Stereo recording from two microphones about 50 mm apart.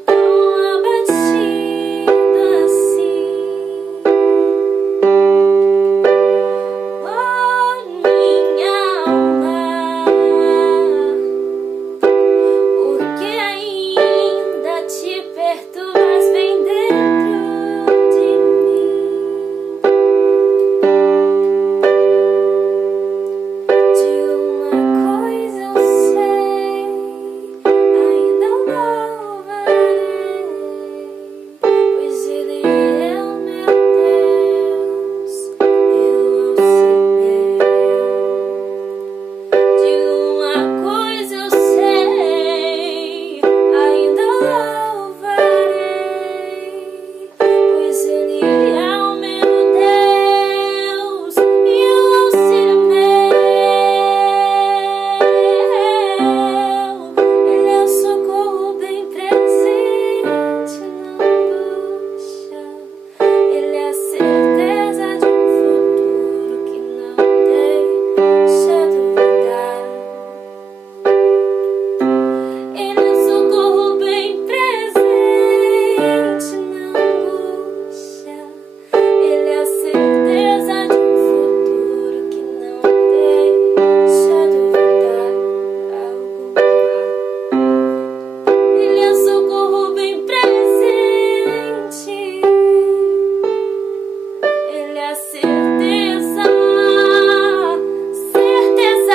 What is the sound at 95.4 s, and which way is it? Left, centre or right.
Music, centre.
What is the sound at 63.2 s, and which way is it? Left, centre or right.
Music, centre.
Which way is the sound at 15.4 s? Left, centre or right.
Centre.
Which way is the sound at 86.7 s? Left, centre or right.
Centre.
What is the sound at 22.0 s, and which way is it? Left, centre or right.
Music, centre.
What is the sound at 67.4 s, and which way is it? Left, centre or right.
Music, centre.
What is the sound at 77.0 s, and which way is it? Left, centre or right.
Music, centre.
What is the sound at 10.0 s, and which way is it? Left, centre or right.
Music, centre.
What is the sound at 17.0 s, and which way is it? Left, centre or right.
Music, centre.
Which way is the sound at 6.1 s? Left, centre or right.
Centre.